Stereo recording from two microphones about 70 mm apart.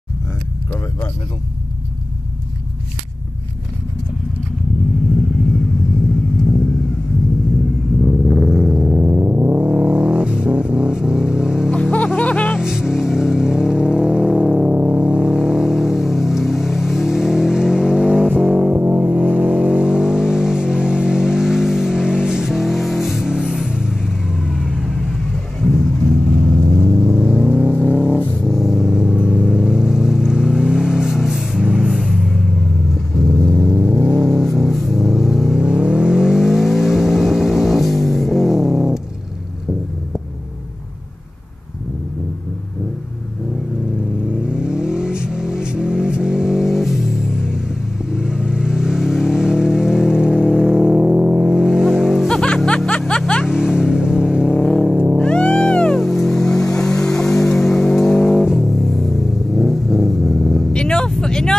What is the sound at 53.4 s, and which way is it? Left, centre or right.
Vehicle, centre.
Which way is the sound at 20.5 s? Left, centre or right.
Centre.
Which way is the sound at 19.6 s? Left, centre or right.
Centre.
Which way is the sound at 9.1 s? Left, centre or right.
Centre.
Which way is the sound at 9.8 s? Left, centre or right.
Centre.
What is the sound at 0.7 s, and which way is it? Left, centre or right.
Speech, left.